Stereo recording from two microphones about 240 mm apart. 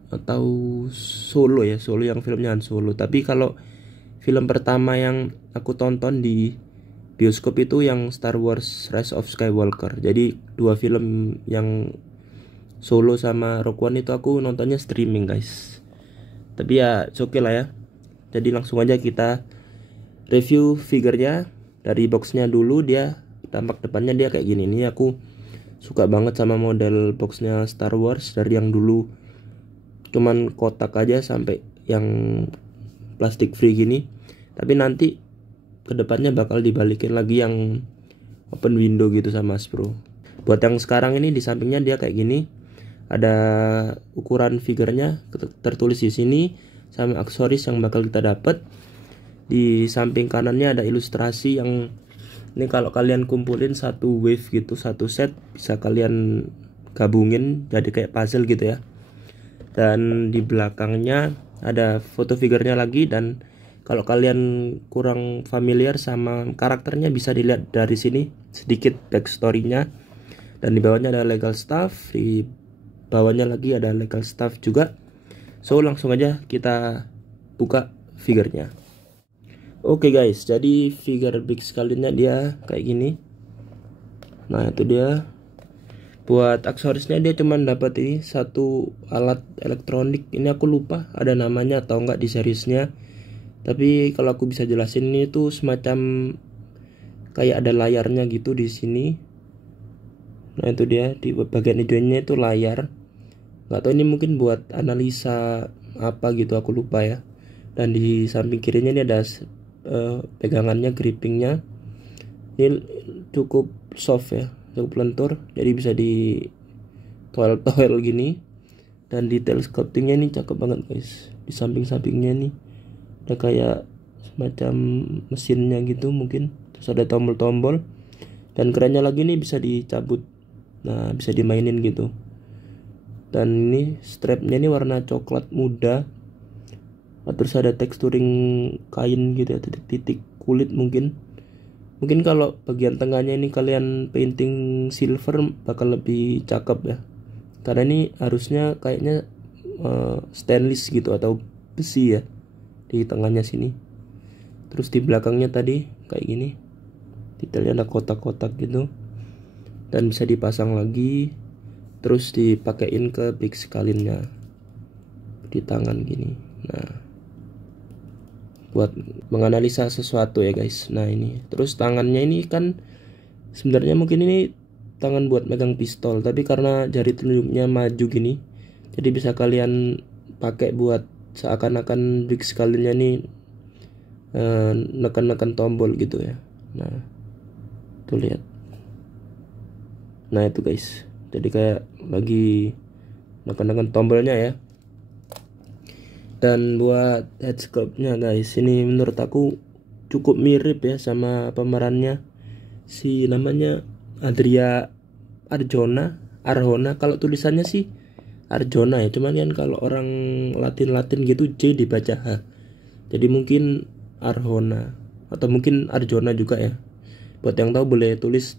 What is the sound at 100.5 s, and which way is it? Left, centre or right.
Speech, centre.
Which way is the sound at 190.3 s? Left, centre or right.
Centre.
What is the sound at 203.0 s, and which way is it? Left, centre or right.
Speech, left.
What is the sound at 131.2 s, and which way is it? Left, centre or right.
Speech, centre.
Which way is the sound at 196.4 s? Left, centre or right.
Centre.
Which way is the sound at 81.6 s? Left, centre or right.
Left.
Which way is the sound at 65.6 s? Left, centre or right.
Centre.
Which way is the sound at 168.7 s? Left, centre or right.
Centre.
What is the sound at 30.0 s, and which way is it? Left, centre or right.
Speech, centre.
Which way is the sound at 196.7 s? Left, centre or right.
Left.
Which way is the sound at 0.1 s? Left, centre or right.
Centre.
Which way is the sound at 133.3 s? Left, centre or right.
Centre.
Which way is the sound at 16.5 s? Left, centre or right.
Centre.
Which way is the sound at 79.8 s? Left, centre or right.
Centre.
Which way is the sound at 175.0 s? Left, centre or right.
Centre.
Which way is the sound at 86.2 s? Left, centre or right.
Centre.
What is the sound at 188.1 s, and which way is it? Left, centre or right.
Speech, centre.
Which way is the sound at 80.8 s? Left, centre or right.
Left.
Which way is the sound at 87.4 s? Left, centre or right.
Centre.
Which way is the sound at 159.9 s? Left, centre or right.
Centre.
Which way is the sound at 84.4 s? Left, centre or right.
Centre.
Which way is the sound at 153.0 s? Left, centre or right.
Centre.